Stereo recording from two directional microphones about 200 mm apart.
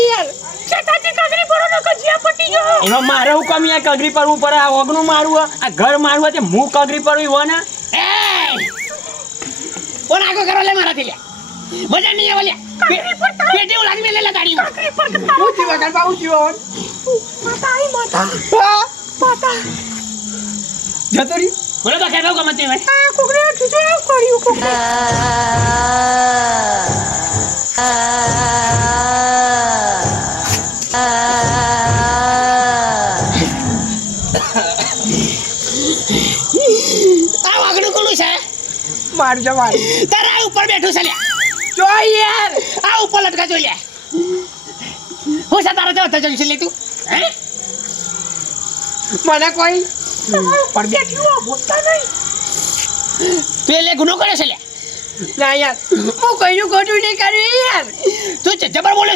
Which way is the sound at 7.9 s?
20° right (ahead or behind).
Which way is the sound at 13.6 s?
25° right (ahead or behind).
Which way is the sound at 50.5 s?
10° right (ahead or behind).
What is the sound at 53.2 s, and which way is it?
Speech, 25° right (ahead or behind).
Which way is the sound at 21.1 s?
Centre (ahead or behind).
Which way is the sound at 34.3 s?
60° right (ahead or behind).